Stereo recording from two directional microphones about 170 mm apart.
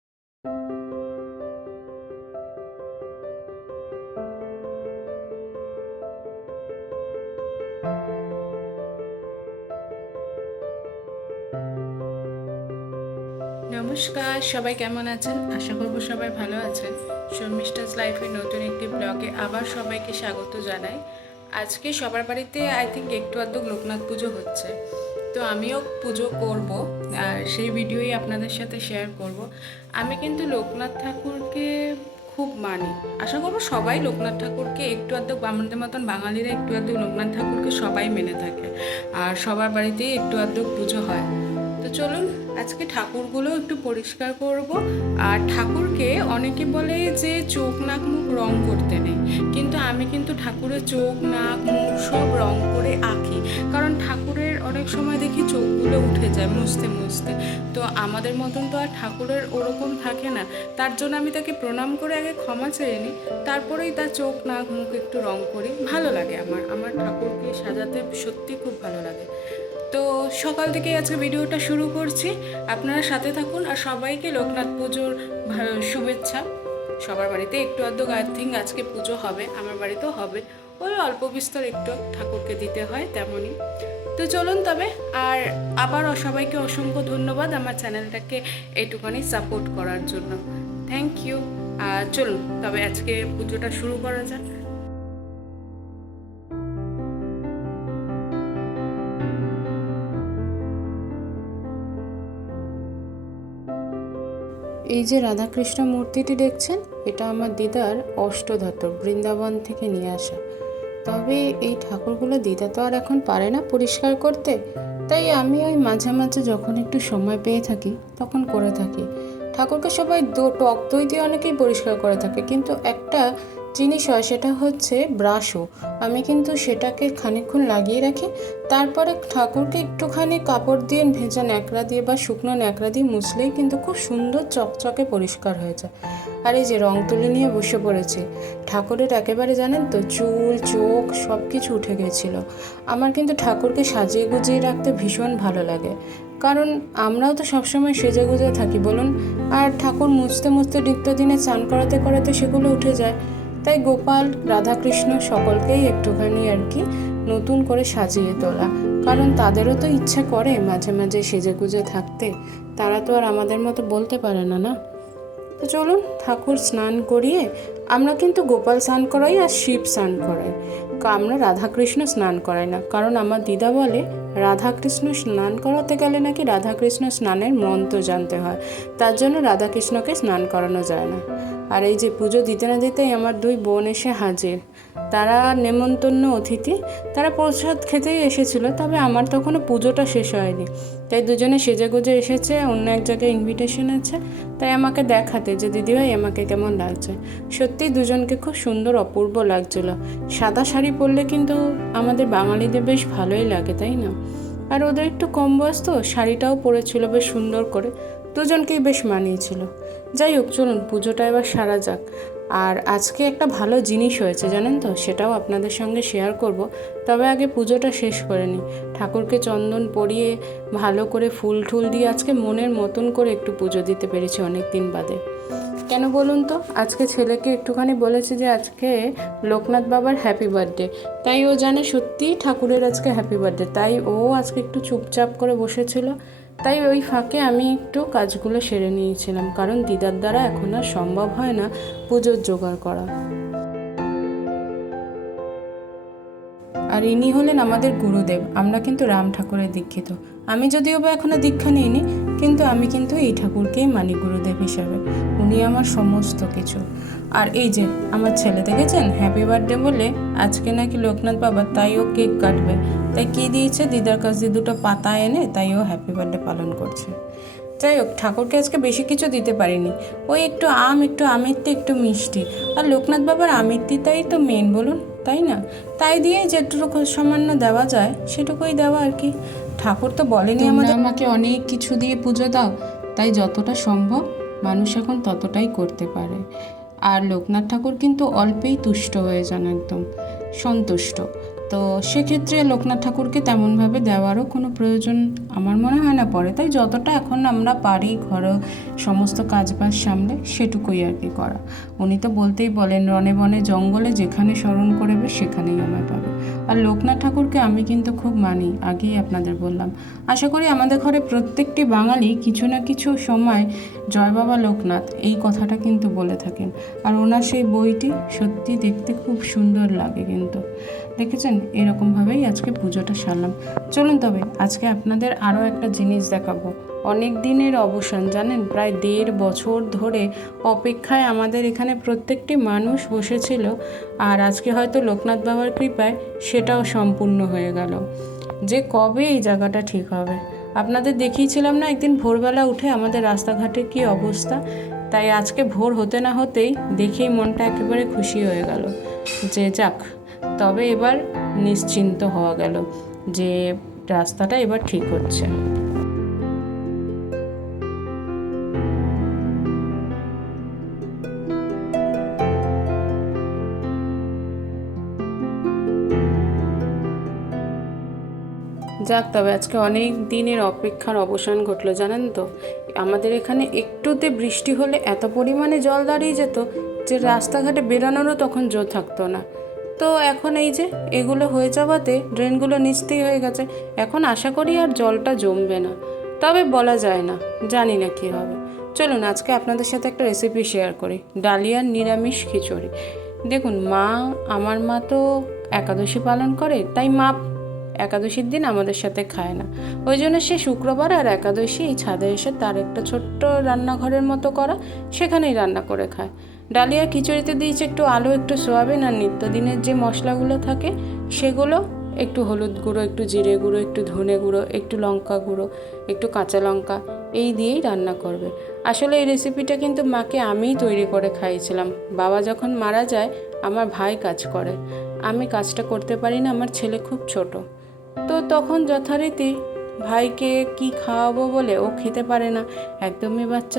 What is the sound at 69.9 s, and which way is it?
Speech, centre (ahead or behind).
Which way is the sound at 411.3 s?
10° right (ahead or behind).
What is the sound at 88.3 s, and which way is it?
A woman's voice, 10° right (ahead or behind).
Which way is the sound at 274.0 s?
10° right (ahead or behind).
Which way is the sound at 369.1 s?
15° right (ahead or behind).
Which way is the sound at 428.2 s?
10° right (ahead or behind).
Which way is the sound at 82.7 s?
5° right (ahead or behind).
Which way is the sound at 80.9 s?
10° right (ahead or behind).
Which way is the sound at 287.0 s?
20° right (ahead or behind).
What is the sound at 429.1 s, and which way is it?
Speech, 5° right (ahead or behind).